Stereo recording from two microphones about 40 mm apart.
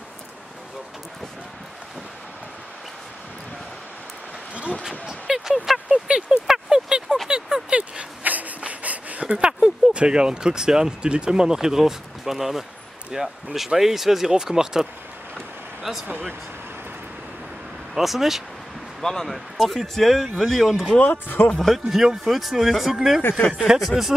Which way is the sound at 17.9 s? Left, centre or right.
Centre.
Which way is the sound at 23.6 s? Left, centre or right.
Centre.